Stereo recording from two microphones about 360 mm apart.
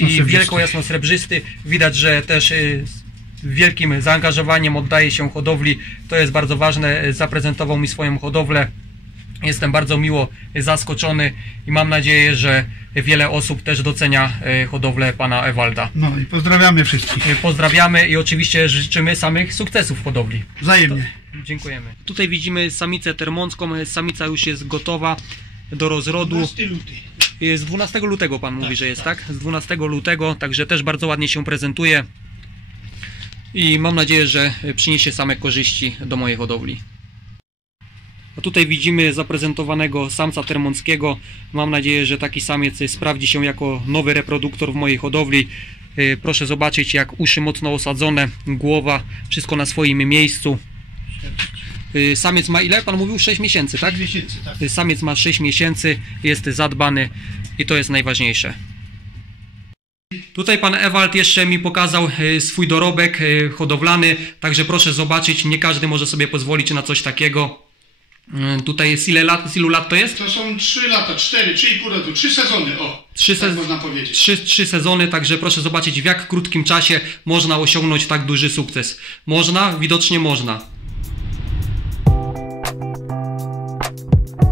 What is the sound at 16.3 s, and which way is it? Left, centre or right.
A man's voice, left.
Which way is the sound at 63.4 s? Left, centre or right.
Centre.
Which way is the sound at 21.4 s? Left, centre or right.
Centre.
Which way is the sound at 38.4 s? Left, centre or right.
Centre.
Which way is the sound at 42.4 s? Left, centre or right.
Centre.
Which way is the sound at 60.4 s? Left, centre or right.
Centre.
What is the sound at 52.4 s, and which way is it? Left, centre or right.
Speech, centre.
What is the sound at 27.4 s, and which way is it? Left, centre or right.
Speech, centre.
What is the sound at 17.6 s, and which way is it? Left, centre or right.
Speech, centre.